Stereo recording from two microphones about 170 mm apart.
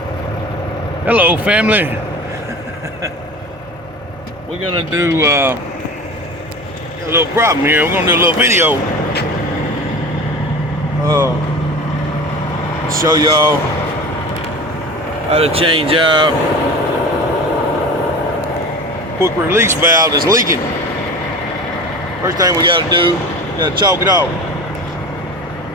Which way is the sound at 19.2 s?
15° right (ahead or behind).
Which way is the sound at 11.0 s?
20° right (ahead or behind).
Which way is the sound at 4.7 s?
15° right (ahead or behind).